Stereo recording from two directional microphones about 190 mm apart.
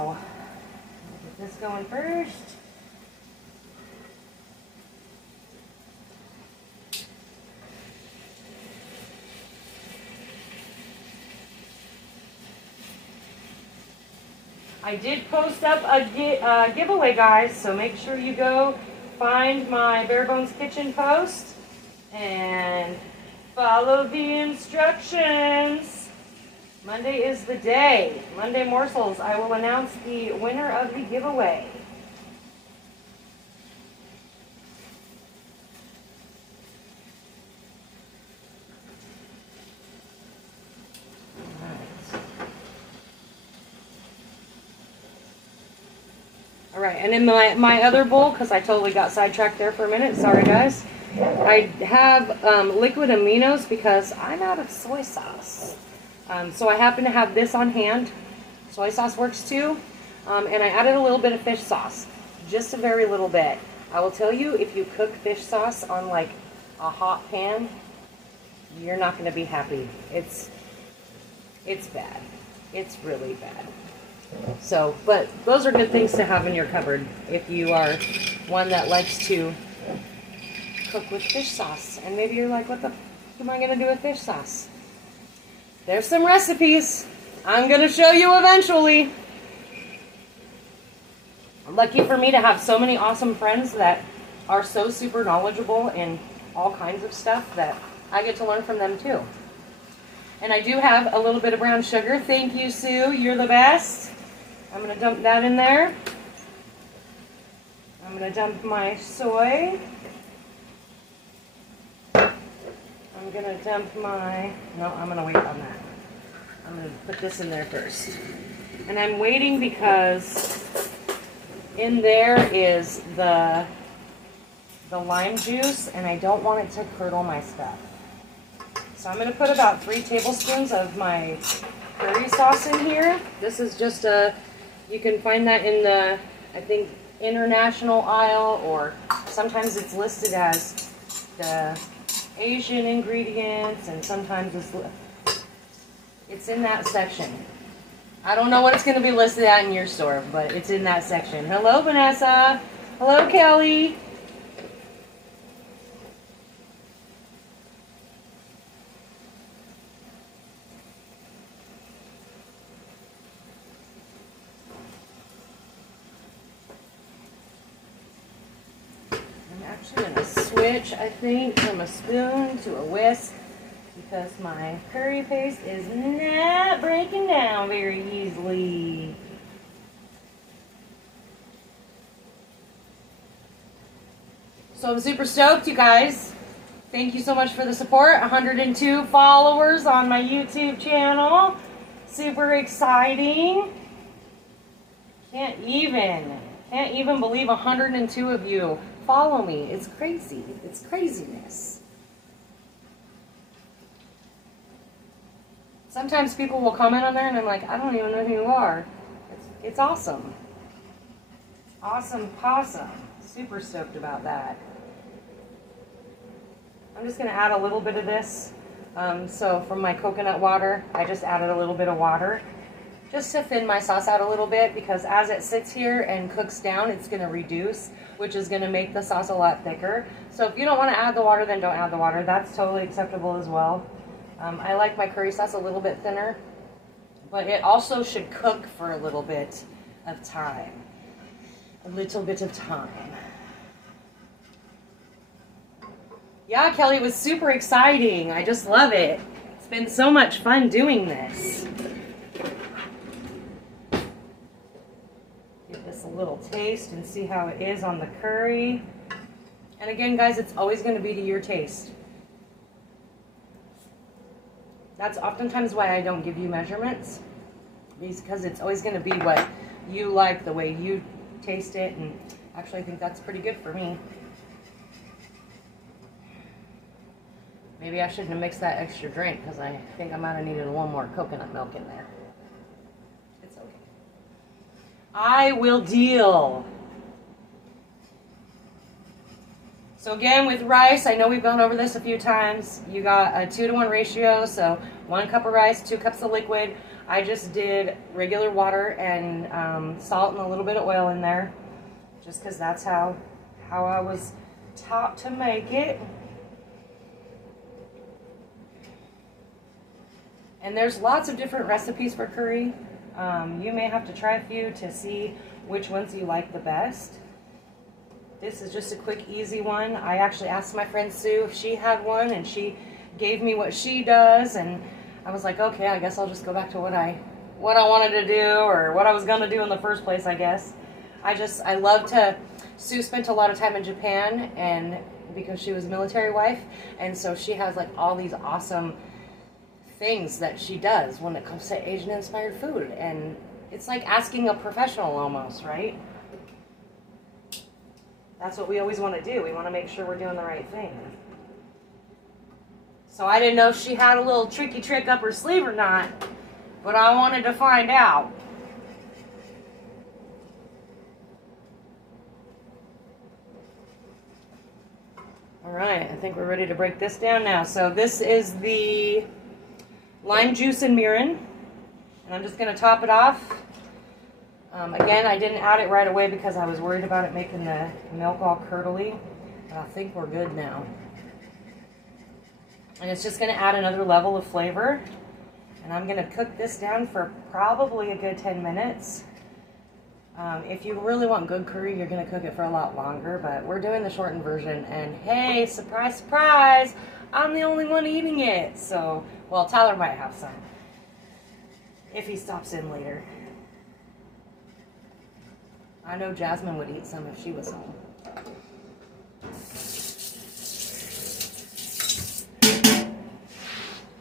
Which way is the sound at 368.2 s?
20° left (ahead or behind).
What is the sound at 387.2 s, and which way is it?
Female singing, 20° left (ahead or behind).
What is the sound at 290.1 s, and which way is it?
A woman's voice, 20° left (ahead or behind).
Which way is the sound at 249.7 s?
Centre (ahead or behind).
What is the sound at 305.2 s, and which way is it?
Speech, 20° left (ahead or behind).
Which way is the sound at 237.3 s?
20° left (ahead or behind).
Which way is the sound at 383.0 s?
15° left (ahead or behind).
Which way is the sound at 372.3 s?
20° left (ahead or behind).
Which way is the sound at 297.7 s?
20° left (ahead or behind).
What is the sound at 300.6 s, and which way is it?
Speech, 20° left (ahead or behind).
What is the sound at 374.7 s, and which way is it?
Speech, 20° left (ahead or behind).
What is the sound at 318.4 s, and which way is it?
A woman's voice, 15° left (ahead or behind).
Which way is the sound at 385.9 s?
15° left (ahead or behind).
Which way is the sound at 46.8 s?
15° left (ahead or behind).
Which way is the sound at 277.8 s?
20° left (ahead or behind).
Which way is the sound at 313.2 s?
15° left (ahead or behind).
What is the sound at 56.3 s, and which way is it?
A woman's voice, 20° left (ahead or behind).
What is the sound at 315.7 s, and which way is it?
Speech, 15° left (ahead or behind).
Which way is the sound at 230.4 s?
20° left (ahead or behind).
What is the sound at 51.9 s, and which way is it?
A woman's voice, 20° left (ahead or behind).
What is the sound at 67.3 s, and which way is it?
A woman's voice, 15° left (ahead or behind).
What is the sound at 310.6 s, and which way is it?
Speech, 20° left (ahead or behind).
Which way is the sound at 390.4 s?
20° left (ahead or behind).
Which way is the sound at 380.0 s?
15° left (ahead or behind).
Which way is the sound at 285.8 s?
20° left (ahead or behind).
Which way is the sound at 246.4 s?
15° left (ahead or behind).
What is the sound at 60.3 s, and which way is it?
A woman's voice, 15° left (ahead or behind).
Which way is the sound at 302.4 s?
20° left (ahead or behind).